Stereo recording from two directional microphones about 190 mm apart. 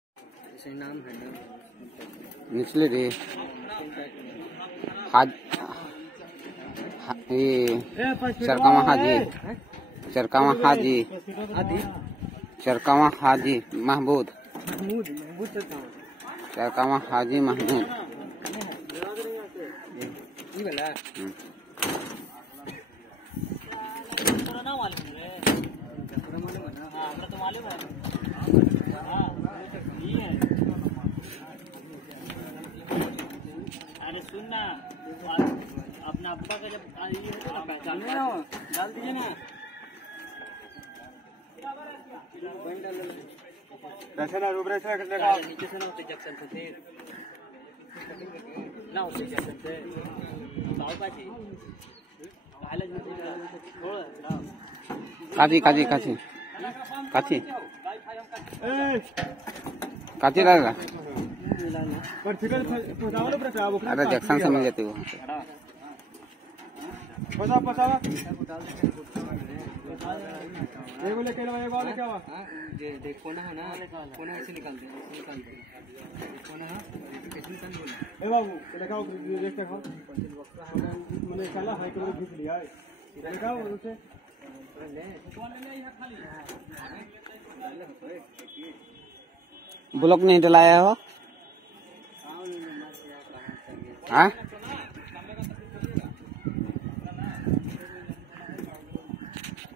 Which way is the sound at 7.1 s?
5° right (ahead or behind).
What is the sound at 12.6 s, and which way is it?
Speech, 5° left (ahead or behind).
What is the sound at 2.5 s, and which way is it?
Speech, 10° right (ahead or behind).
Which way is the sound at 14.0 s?
Centre (ahead or behind).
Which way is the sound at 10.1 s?
Centre (ahead or behind).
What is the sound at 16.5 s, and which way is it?
Speech, centre (ahead or behind).